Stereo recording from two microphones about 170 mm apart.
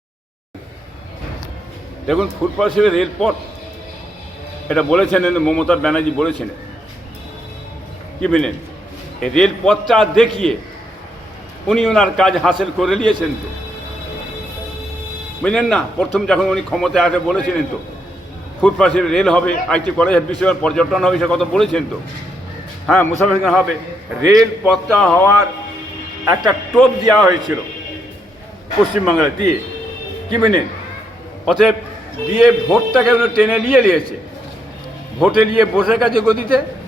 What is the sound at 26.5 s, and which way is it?
A man's voice, 5° left (ahead or behind).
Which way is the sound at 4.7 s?
5° left (ahead or behind).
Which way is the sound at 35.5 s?
5° right (ahead or behind).